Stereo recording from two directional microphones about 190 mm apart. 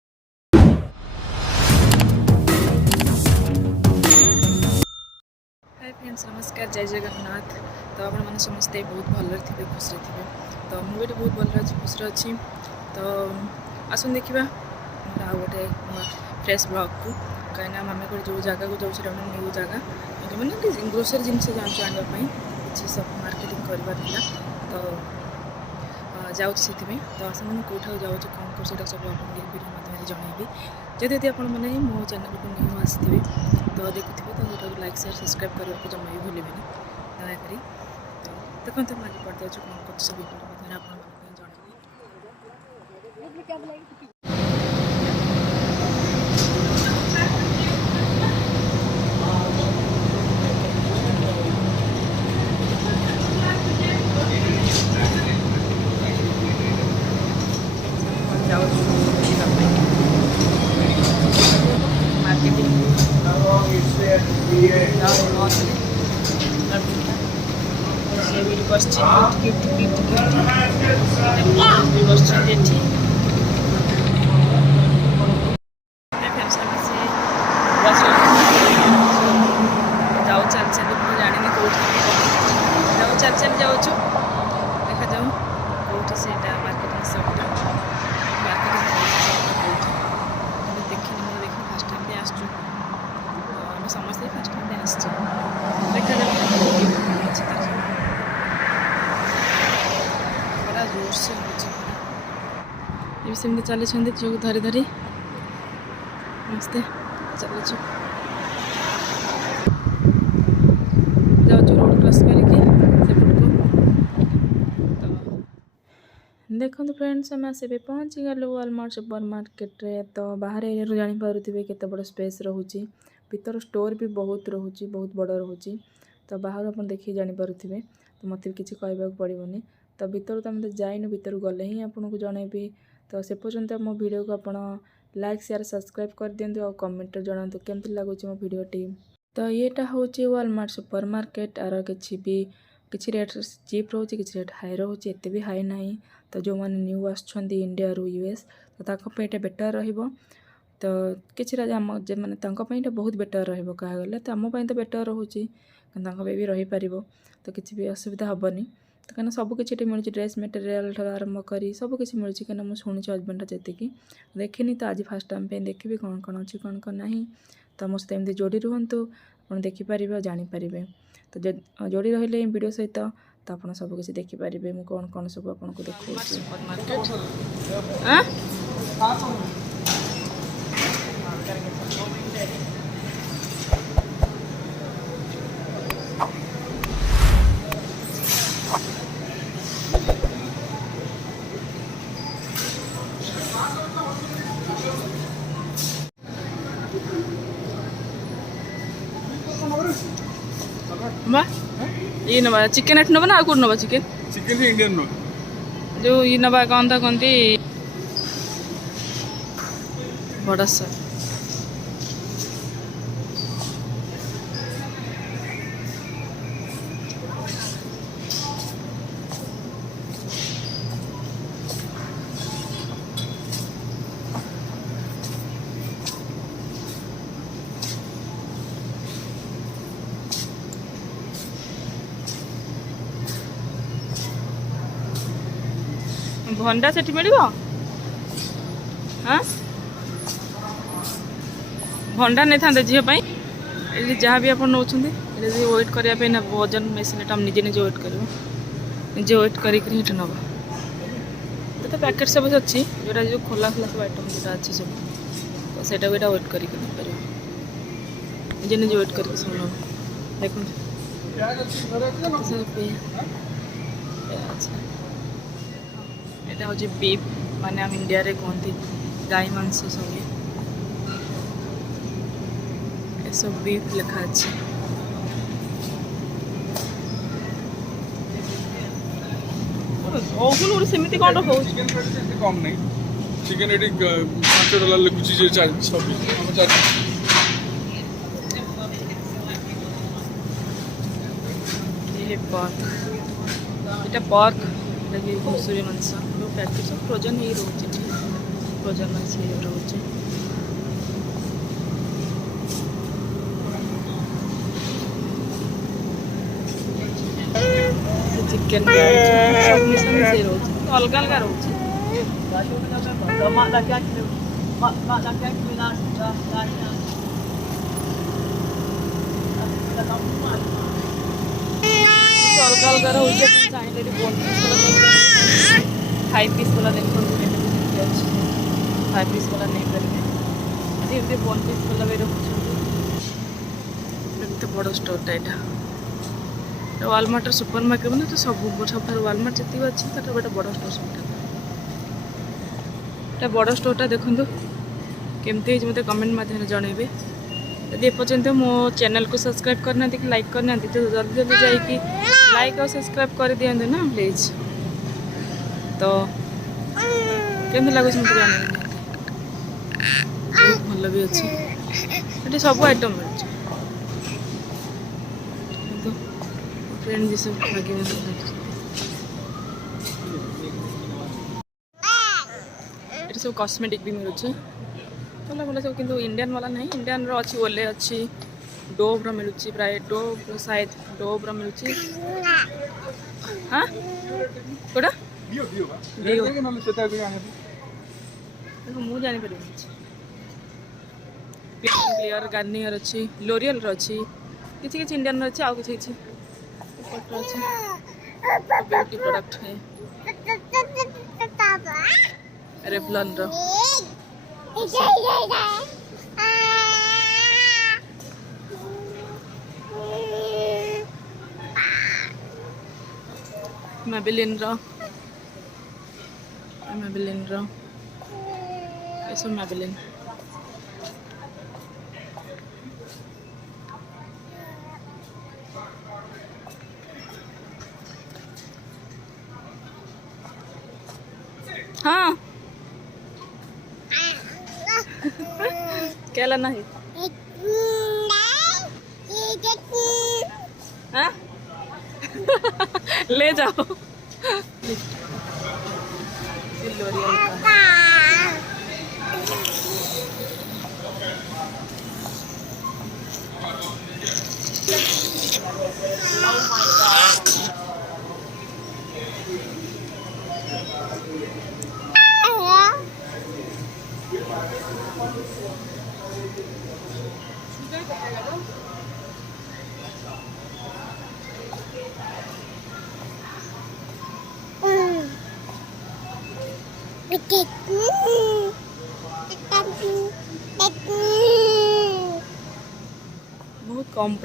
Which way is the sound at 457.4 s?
55° right (ahead or behind).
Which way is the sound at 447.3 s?
25° right (ahead or behind).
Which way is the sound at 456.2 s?
35° right (ahead or behind).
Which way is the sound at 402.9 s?
10° right (ahead or behind).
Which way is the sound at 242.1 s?
5° right (ahead or behind).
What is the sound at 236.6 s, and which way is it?
Speech, 10° right (ahead or behind).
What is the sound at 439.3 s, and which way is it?
Child singing, 45° right (ahead or behind).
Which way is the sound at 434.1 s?
40° right (ahead or behind).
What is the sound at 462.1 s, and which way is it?
Babbling, 50° right (ahead or behind).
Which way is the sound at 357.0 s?
30° right (ahead or behind).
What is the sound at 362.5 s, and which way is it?
Speech, centre (ahead or behind).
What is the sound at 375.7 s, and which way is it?
Speech, 5° right (ahead or behind).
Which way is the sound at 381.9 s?
40° right (ahead or behind).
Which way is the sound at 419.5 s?
30° right (ahead or behind).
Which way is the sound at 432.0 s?
5° right (ahead or behind).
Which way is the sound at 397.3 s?
10° right (ahead or behind).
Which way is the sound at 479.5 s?
45° right (ahead or behind).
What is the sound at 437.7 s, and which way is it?
Babbling, 40° right (ahead or behind).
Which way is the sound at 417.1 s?
25° right (ahead or behind).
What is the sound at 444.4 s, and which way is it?
Whimper, 5° right (ahead or behind).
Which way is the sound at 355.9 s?
Centre (ahead or behind).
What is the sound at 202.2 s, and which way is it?
Speech, 10° right (ahead or behind).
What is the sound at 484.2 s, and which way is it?
Speech, 10° right (ahead or behind).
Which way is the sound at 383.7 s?
15° right (ahead or behind).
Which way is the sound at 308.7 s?
5° left (ahead or behind).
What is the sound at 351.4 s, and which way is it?
A child's voice, 20° right (ahead or behind).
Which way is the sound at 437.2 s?
25° right (ahead or behind).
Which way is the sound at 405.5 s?
30° right (ahead or behind).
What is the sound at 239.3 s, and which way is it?
Speech, centre (ahead or behind).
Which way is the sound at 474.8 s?
50° right (ahead or behind).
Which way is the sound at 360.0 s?
30° right (ahead or behind).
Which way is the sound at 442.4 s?
15° right (ahead or behind).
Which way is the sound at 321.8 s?
35° right (ahead or behind).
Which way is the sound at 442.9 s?
5° left (ahead or behind).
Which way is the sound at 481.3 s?
45° right (ahead or behind).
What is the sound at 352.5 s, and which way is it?
Speech, centre (ahead or behind).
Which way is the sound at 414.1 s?
10° right (ahead or behind).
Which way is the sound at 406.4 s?
25° right (ahead or behind).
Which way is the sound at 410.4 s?
40° right (ahead or behind).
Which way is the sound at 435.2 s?
15° right (ahead or behind).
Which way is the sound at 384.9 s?
10° right (ahead or behind).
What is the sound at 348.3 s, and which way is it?
Speech, 5° left (ahead or behind).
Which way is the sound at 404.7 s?
5° left (ahead or behind).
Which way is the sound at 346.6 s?
Centre (ahead or behind).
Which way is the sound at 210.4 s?
10° left (ahead or behind).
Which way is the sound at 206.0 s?
15° right (ahead or behind).